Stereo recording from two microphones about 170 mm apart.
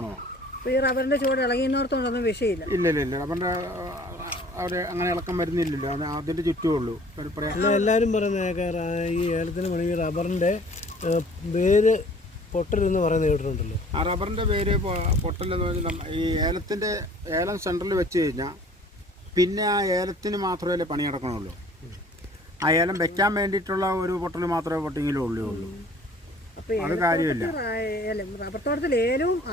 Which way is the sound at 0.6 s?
70° left (ahead or behind).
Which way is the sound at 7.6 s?
45° left (ahead or behind).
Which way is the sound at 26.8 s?
15° right (ahead or behind).